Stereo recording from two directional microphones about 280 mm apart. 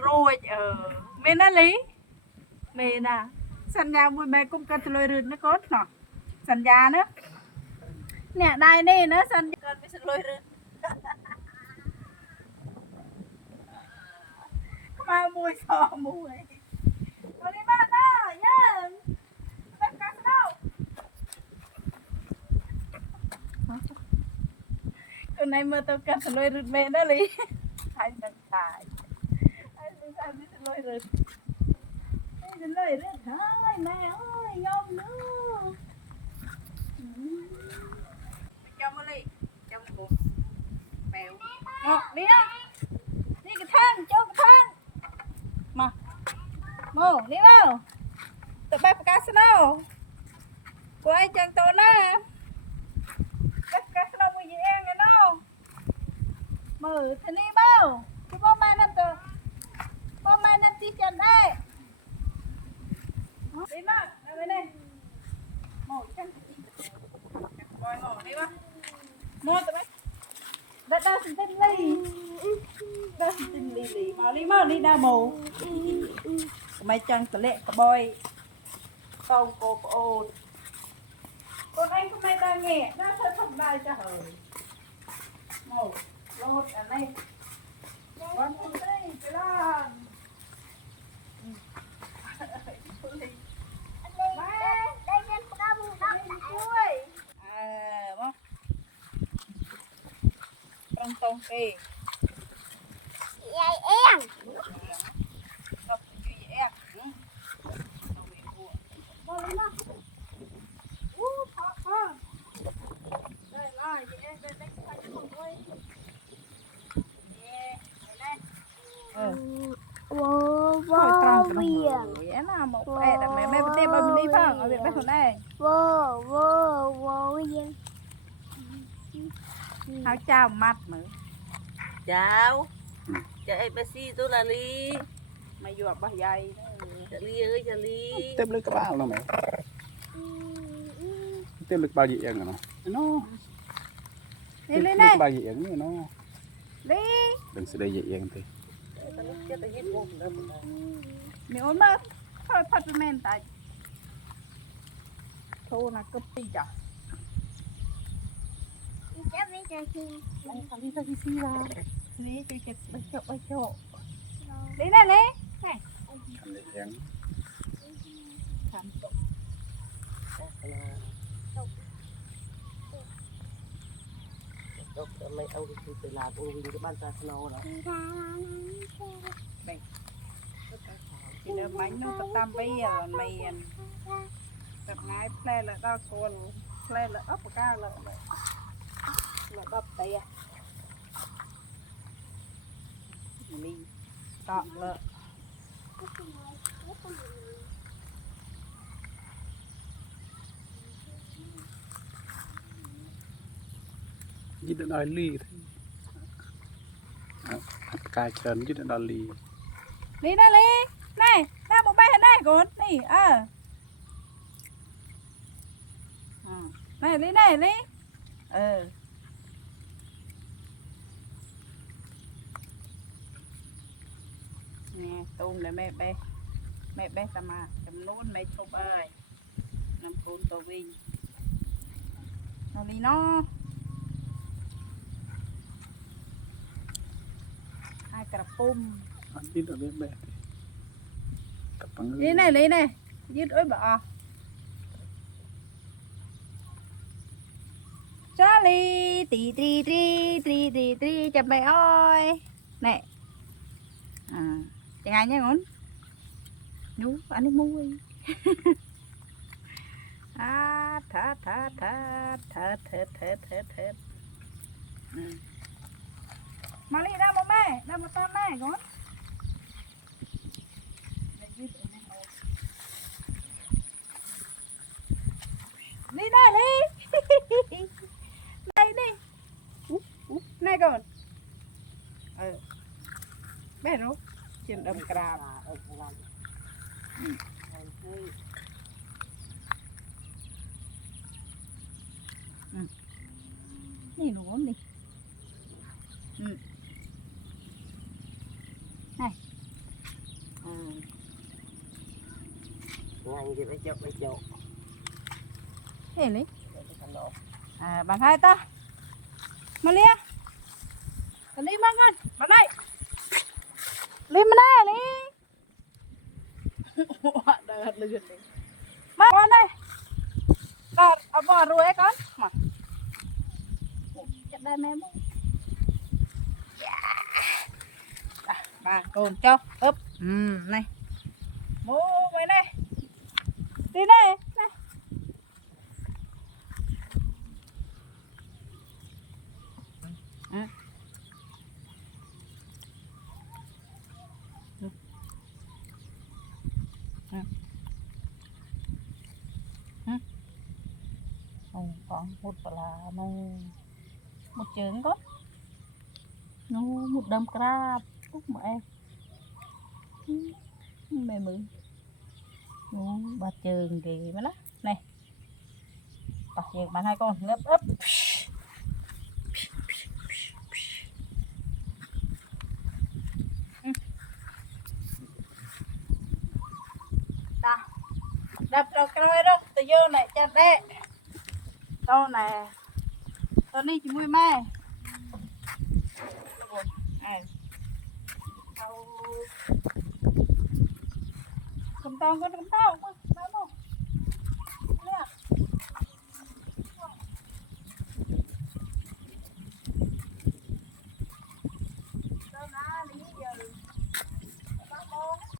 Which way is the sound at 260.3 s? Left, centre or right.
Right.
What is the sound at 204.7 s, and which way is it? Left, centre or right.
Speech, centre.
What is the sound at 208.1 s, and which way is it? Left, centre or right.
Speech, centre.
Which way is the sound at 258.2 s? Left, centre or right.
Right.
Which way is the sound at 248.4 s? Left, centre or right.
Right.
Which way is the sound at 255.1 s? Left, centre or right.
Right.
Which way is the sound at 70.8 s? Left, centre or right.
Centre.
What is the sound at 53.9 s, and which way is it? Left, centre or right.
Speech, right.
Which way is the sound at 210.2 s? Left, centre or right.
Right.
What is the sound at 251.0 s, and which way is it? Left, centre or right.
Speech, right.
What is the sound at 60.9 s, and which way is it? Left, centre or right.
Speech, centre.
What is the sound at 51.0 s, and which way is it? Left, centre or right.
A woman's voice, right.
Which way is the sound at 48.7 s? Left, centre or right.
Right.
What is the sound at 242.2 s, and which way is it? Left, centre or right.
Music, right.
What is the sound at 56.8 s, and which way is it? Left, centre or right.
A woman's voice, right.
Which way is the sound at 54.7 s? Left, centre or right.
Right.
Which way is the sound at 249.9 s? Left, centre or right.
Right.